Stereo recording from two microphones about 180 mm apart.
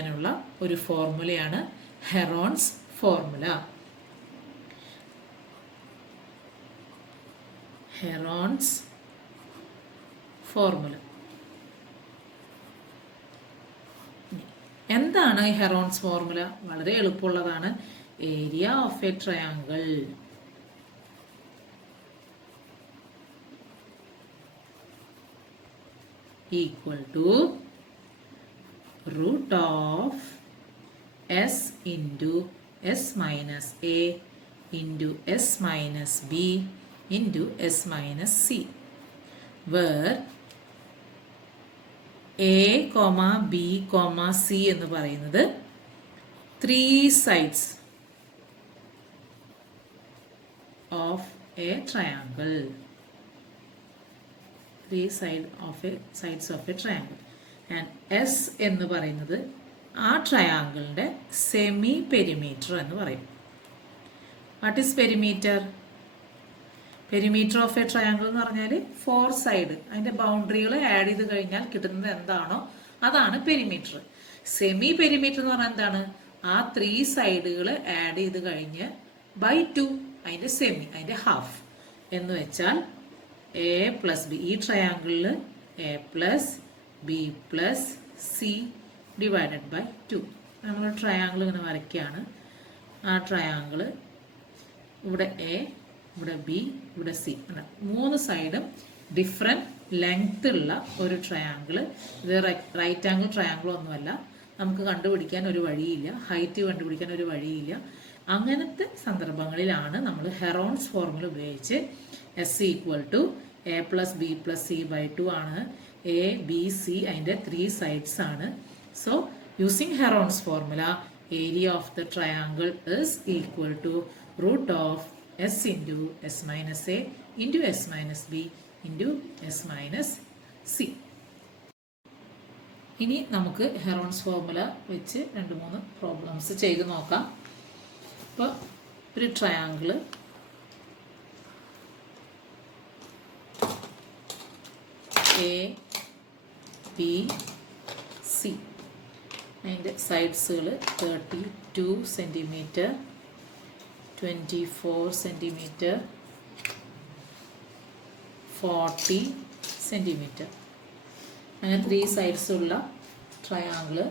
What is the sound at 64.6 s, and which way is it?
A woman's voice, 70° right (ahead or behind).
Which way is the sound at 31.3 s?
70° right (ahead or behind).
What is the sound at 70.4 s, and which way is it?
A woman's voice, 60° right (ahead or behind).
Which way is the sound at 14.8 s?
70° right (ahead or behind).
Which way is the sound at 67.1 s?
65° right (ahead or behind).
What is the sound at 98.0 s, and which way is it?
A woman's voice, 65° right (ahead or behind).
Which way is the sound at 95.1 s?
70° right (ahead or behind).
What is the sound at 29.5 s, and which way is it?
Speech, 75° right (ahead or behind).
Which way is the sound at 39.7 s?
65° right (ahead or behind).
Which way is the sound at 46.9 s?
70° right (ahead or behind).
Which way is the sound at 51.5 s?
70° right (ahead or behind).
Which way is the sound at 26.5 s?
70° right (ahead or behind).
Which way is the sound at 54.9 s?
70° right (ahead or behind).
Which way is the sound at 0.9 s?
60° right (ahead or behind).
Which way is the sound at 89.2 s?
65° right (ahead or behind).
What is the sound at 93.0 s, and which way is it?
Speech, 70° right (ahead or behind).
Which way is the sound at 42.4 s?
75° right (ahead or behind).